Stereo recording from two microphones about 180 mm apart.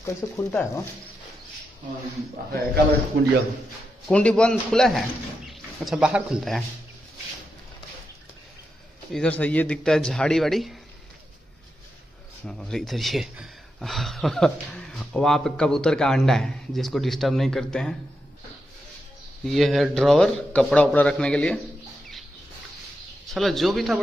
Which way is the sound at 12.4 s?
5° left (ahead or behind).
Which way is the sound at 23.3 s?
Centre (ahead or behind).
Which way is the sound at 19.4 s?
Centre (ahead or behind).